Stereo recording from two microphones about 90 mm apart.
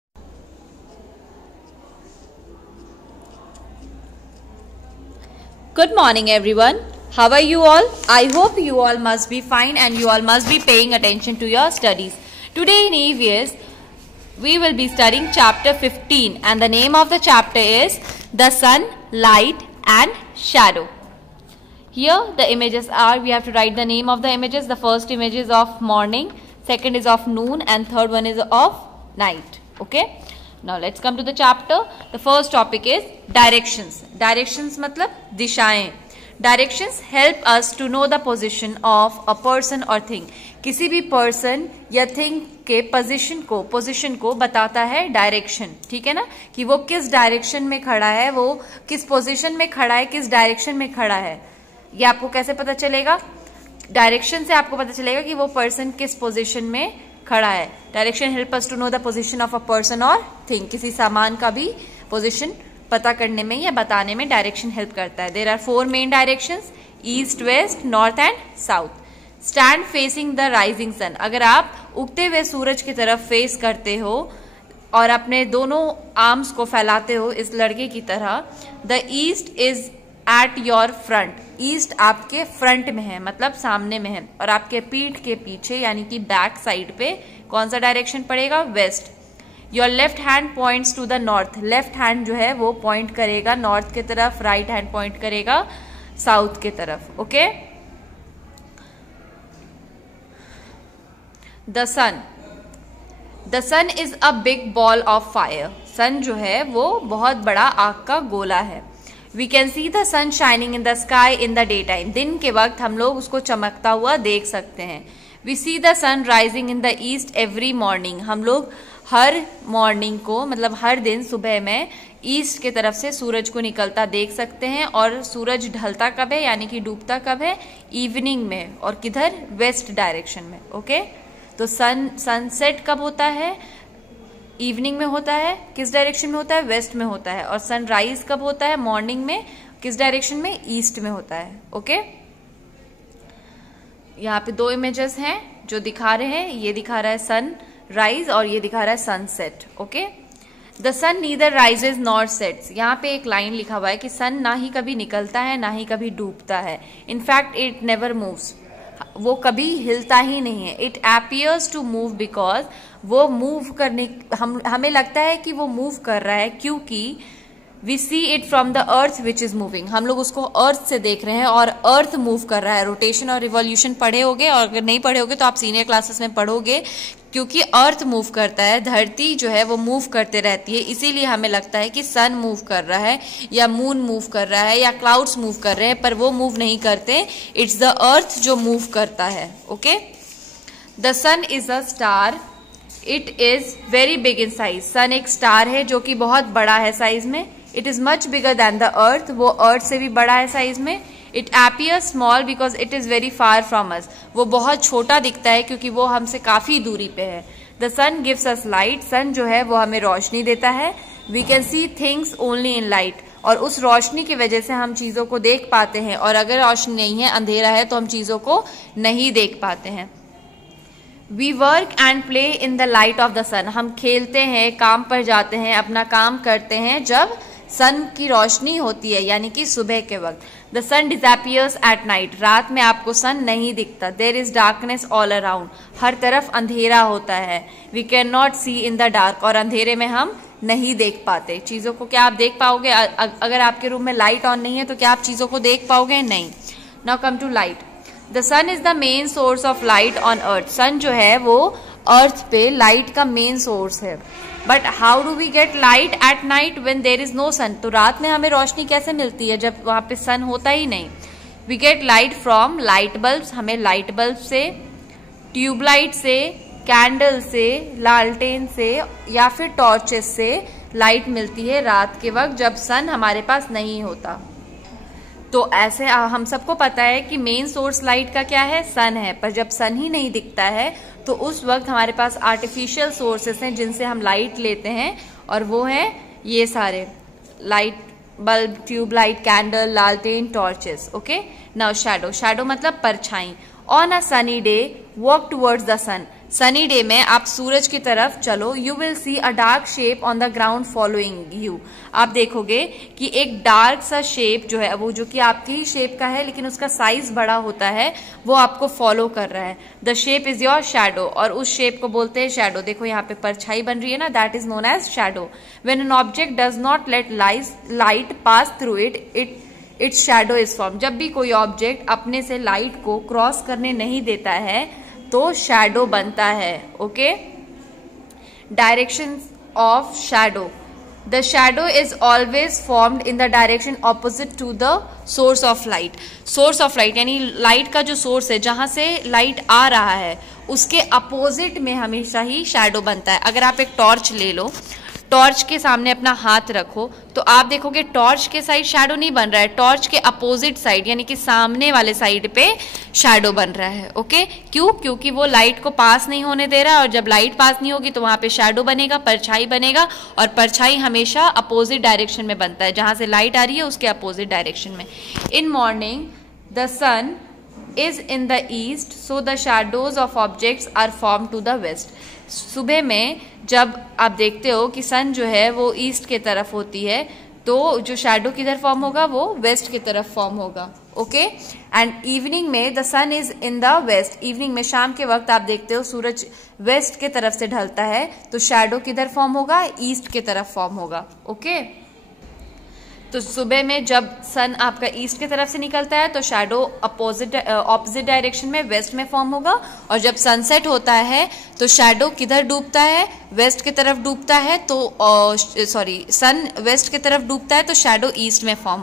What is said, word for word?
Good morning everyone. How are you all? I hope you all must be fine and you all must be paying attention to your studies. Today in E V S we will be studying chapter fifteen and the name of the chapter is The Sun, Light and Shadow. Here the images are, we have to write the name of the images. The first image is of morning, second is of noon and third one is of night. Okay. Now let's come to the chapter. The first topic is directions. Directions matlab dishaएं. Directions help us to know the position of a person or thing. किसी भी person या thing के position को position को बताता है direction. ठीक है ना, कि वो किस direction में खड़ा है, वो किस position में खड़ा है, किस direction में खड़ा है. ये आपको कैसे पता चलेगा? Direction से आपको पता चलेगा कि वो person किस position में खड़ा है. Direction help us to know the position of a person और थिंग. किसी सामान का भी पोजीशन पता करने में या बताने में डायरेक्शन हेल्प करता है. There are four main directions, east, waste, north and south. Stand facing the rising sun. अगर आप उगते हुए सूरज की तरफ फेस करते हो और अपने दोनों आर्म्स को फैलाते हो इस लड़के की तरह, the east is at your front. East आपके फ्रंट में है, मतलब सामने में है, और आपके पीठ के पीछे यानी कि बैक साइड पे कौन सा डायरेक्शन पड़ेगा? Waste. Your left hand points to the north. Left hand जो है वो पॉइंट करेगा नॉर्थ की तरफ, राइट हैंड पॉइंट करेगा साउथ की तरफ. Okay. The sun. The sun is a big ball of fire. सन जो है वो बहुत बड़ा आग का गोला है. We can see the sun shining in the sky in the daytime. दिन के वक्त हम लोग उसको चमकता हुआ देख सकते हैं. We see the sun rising in the east every morning. हम लोग हर मॉर्निंग को, मतलब हर दिन सुबह में ईस्ट की तरफ से सूरज को निकलता देख सकते हैं. और सूरज ढलता कब है यानी कि डूबता कब है? इवनिंग में. और किधर? वेस्ट डायरेक्शन में. ओके. तो सन सनसेट कब होता है? इवनिंग में होता है. किस डायरेक्शन में होता है? वेस्ट में होता है. और सनराइज कब होता है? मॉर्निंग में. किस डायरेक्शन में? ईस्ट में होता है. ओके. यहाँ पे दो इमेजेस हैं जो दिखा रहे हैं. ये दिखा रहा है सन राइज और ये दिखा रहा है sunset. Okay. The sun neither rises nor sets. यहाँ पे एक लाइन लिखा हुआ है कि सन ना ही कभी निकलता है ना ही कभी डूबता है. In fact it never moves. वो कभी हिलता ही नहीं है. It appears to move because वो मूव करने हम हमें लगता है कि वो मूव कर रहा है क्योंकि we see it from the earth which is moving. हम लोग उसको अर्थ से देख रहे हैं और अर्थ मूव कर रहा है. रोटेशन और रिवॉल्यूशन पढ़े होगे, और अगर नहीं पढ़े होगे तो आप सीनियर क्लासेस में पढ़ोगे. क्योंकि अर्थ मूव करता है, धरती जो है वो मूव करते रहती है, इसीलिए हमें लगता है कि सन मूव कर रहा है या मून मूव कर रहा है या क्लाउड्स मूव कर रहे हैं, पर वो मूव नहीं करते. इट्स द अर्थ जो मूव करता है. Okay. The sun is a star. It is very big in size. सन एक स्टार है जो कि बहुत बड़ा है साइज में. It is much bigger than the earth. वो अर्थ से भी बड़ा है साइज में. It appears small because it is very far from us. वो बहुत छोटा दिखता है क्योंकि वो हमसे काफी दूरी पे है. The sun gives us light. सन जो है वो हमें रोशनी देता है. We can see things only in light. और उस रोशनी की वजह से हम चीजों को देख पाते हैं, और अगर रोशनी नहीं है, अंधेरा है, तो हम चीजों को नहीं देख पाते हैं. We work and play in the light of the sun. हम खेलते हैं, काम पर जाते हैं, अपना काम करते हैं जब सन की रोशनी होती है, यानी कि सुबह के वक्त. The sun disappears at night. रात में आपको सन नहीं दिखता. There is darkness all around. हर तरफ अंधेरा होता है. We cannot see in the dark. और अंधेरे में हम नहीं देख पाते चीजों को. क्या आप देख पाओगे? अगर आपके रूम में लाइट ऑन नहीं है तो क्या आप चीजों को देख पाओगे? नहीं. Now come to light. The sun is the main source of light on earth. सन जो है वो अर्थ पे लाइट का मेन सोर्स है. But how do we get light at night when there is no सन? तो रात में हमें रोशनी कैसे मिलती है जब वहां पे सन होता ही नहीं? We get light from light bulbs. हमें लाइट बल्ब से, ट्यूबलाइट से, कैंडल से, लालटेन से या फिर टॉर्चेस से लाइट मिलती है रात के वक्त जब सन हमारे पास नहीं होता. तो ऐसे हम सबको पता है कि मेन सोर्स लाइट का क्या है? सन है. पर जब सन ही नहीं दिखता है तो उस वक्त हमारे पास आर्टिफिशियल सोर्सेस हैं जिनसे हम लाइट लेते हैं, और वो है ये सारे लाइट बल्ब, ट्यूबलाइट, कैंडल, लालटेन, torches. Okay. Now shadow. Shadow मतलब परछाई. On a sunny day walk towards the sun. Sunny day में आप सूरज की तरफ चलो. You will see a dark shape on the ground following you. आप देखोगे कि एक डार्क सा शेप जो है वो, जो कि आपकी ही शेप का है लेकिन उसका साइज बड़ा होता है, वो आपको फॉलो कर रहा है. The shape is your shadow. और उस शेप को बोलते हैं शैडो. देखो यहाँ पे परछाई बन रही है ना, that is known as shadow. When an object does not let light pass through it it it's shadow is form. जब भी कोई ऑब्जेक्ट अपने से लाइट को क्रॉस करने नहीं देता है तो शैडो बनता है. Okay. Direction of shadow. The shadow is always formed in the direction opposite to the source of light. Source of light यानी लाइट का जो सोर्स है, जहां से लाइट आ रहा है, उसके अपोजिट में हमेशा ही शैडो बनता है. अगर आप एक टॉर्च ले लो, टॉर्च के सामने अपना हाथ रखो, तो आप देखोगे टॉर्च के साइड शैडो नहीं बन रहा है, टॉर्च के अपोजिट साइड यानी कि सामने वाले साइड पे शैडो बन रहा है. ओके. क्यों? क्योंकि वो लाइट को पास नहीं होने दे रहा है, और जब लाइट पास नहीं होगी तो वहां पे शैडो बनेगा, परछाई बनेगा, और परछाई हमेशा अपोजिट डायरेक्शन में बनता है. जहां से लाइट आ रही है उसके अपोजिट डायरेक्शन में. In morning the sun is in the east, so the shadows of objects are formed to the west. सुबह में जब आप देखते हो कि सन जो है वो ईस्ट की तरफ होती है, तो जो शैडो किधर फॉर्म होगा? वो वेस्ट की तरफ फॉर्म होगा. ओके. एंड इवनिंग में the sun is in the waste. Evening में, शाम के वक्त आप देखते हो सूरज वेस्ट की तरफ से ढलता है, तो शैडो किधर फॉर्म होगा? ईस्ट की तरफ फॉर्म होगा. ओके. तो सुबह में जब सन आपका ईस्ट की तरफ से निकलता है तो शैडो अपोजिट ऑपोजिट डायरेक्शन में वेस्ट में फॉर्म होगा, और जब सनसेट होता है तो शैडो किधर डूबता है? वेस्ट की तरफ डूबता है. तो सॉरी सन वेस्ट की तरफ डूबता है तो शैडो ईस्ट में फॉर्म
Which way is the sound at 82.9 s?
10° left (ahead or behind).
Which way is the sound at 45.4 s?
15° left (ahead or behind).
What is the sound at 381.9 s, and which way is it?
A woman's voice, 25° left (ahead or behind).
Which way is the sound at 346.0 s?
15° right (ahead or behind).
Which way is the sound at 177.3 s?
20° left (ahead or behind).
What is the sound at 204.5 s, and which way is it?
A woman's voice, 20° left (ahead or behind).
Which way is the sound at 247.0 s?
10° right (ahead or behind).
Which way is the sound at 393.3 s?
5° left (ahead or behind).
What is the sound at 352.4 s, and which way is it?
A woman's voice, 20° left (ahead or behind).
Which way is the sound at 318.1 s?
20° left (ahead or behind).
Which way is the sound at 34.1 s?
10° right (ahead or behind).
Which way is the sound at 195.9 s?
35° left (ahead or behind).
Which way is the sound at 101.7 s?
5° left (ahead or behind).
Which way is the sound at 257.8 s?
20° left (ahead or behind).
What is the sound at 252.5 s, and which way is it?
A woman's voice, 40° left (ahead or behind).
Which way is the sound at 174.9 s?
30° left (ahead or behind).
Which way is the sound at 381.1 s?
35° left (ahead or behind).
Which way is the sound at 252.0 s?
60° left (ahead or behind).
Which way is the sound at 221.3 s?
5° left (ahead or behind).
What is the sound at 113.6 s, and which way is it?
A woman's voice, 15° left (ahead or behind).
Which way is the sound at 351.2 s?
5° left (ahead or behind).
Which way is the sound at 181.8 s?
25° left (ahead or behind).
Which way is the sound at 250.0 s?
10° left (ahead or behind).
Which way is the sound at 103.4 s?
Centre (ahead or behind).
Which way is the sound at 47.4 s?
40° left (ahead or behind).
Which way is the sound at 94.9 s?
10° left (ahead or behind).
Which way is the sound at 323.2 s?
30° left (ahead or behind).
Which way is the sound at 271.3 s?
Centre (ahead or behind).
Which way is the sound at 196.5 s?
20° left (ahead or behind).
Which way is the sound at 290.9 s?
15° left (ahead or behind).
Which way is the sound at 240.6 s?
25° left (ahead or behind).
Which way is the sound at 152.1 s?
Centre (ahead or behind).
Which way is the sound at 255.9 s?
15° left (ahead or behind).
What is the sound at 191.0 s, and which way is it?
A woman's voice, 15° left (ahead or behind).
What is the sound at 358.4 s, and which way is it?
A woman's voice, 45° left (ahead or behind).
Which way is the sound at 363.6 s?
20° left (ahead or behind).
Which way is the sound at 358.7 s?
20° left (ahead or behind).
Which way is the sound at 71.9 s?
10° left (ahead or behind).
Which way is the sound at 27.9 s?
35° left (ahead or behind).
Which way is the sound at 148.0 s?
15° left (ahead or behind).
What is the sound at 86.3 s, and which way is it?
A woman's voice, 10° left (ahead or behind).